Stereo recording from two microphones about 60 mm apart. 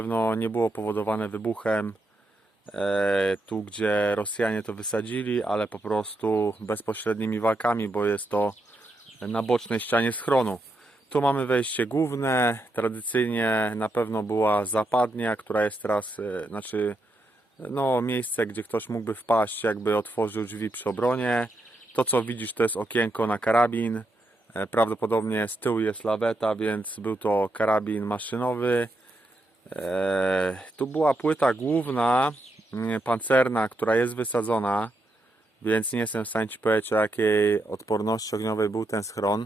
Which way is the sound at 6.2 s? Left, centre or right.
Left.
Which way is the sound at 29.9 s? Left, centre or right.
Centre.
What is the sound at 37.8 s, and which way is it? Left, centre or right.
Speech, left.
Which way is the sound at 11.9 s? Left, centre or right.
Left.